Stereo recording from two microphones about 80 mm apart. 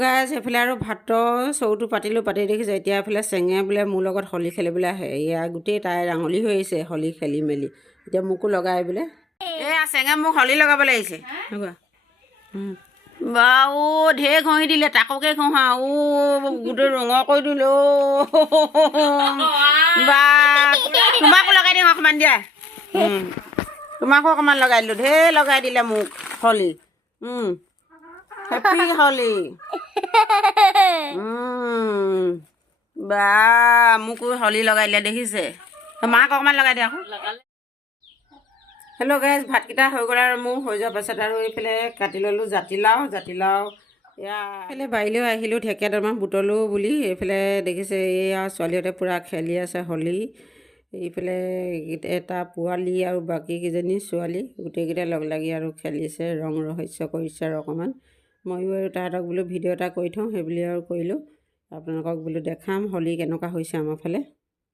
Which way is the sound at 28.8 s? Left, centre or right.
Left.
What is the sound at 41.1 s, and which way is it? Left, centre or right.
Speech, left.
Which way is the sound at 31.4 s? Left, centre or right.
Left.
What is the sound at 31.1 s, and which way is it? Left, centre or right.
Speech, left.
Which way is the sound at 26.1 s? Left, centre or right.
Centre.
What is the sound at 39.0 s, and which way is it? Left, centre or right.
Speech, centre.